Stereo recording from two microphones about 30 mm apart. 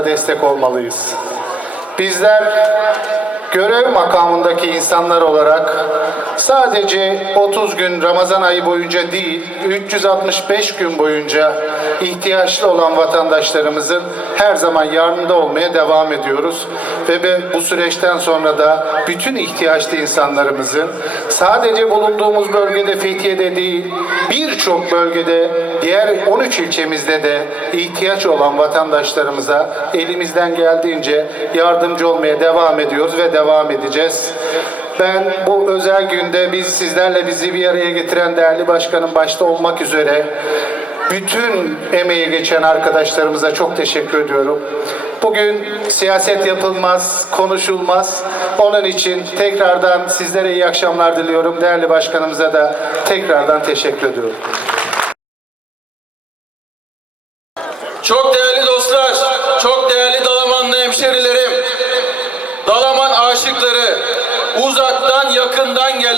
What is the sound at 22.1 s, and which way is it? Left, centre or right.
A man's voice, right.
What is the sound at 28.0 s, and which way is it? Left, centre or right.
A man's voice, right.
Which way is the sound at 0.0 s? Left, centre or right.
Right.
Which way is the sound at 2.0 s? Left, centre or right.
Right.